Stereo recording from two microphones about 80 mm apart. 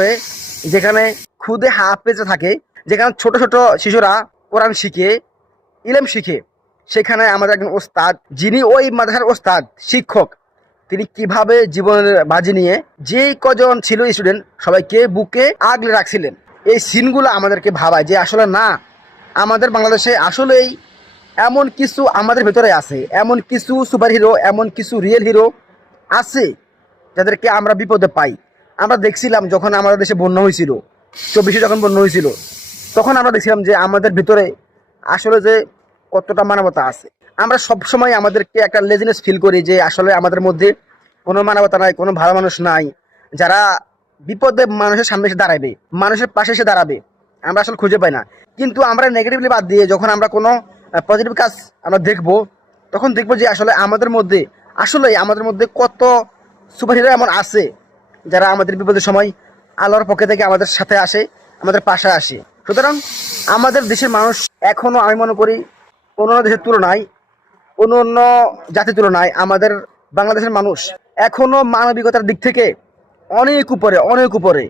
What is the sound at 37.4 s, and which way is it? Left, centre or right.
Speech, left.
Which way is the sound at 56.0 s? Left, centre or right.
Left.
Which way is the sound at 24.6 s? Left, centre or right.
Left.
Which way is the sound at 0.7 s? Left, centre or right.
Left.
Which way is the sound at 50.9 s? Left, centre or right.
Left.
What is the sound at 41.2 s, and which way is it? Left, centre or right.
A man's voice, left.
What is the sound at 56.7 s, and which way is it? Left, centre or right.
A man's voice, left.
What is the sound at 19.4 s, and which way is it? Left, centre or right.
A man's voice, left.